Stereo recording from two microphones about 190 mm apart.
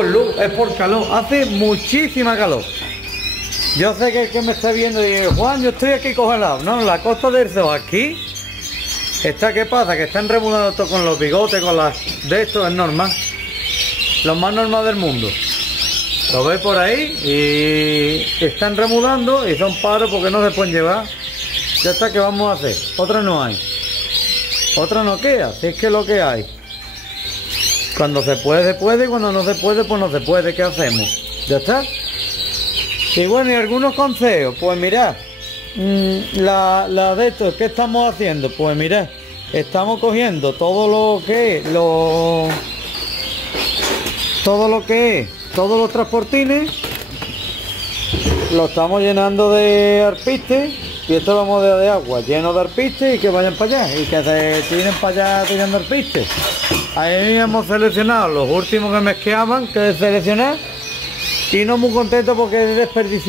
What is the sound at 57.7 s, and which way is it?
Speech, 5° left (ahead or behind).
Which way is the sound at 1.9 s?
10° left (ahead or behind).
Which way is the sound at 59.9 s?
5° left (ahead or behind).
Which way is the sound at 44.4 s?
20° left (ahead or behind).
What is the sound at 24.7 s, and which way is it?
Speech, 25° left (ahead or behind).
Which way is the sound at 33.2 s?
20° left (ahead or behind).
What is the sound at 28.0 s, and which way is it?
A man's voice, 15° left (ahead or behind).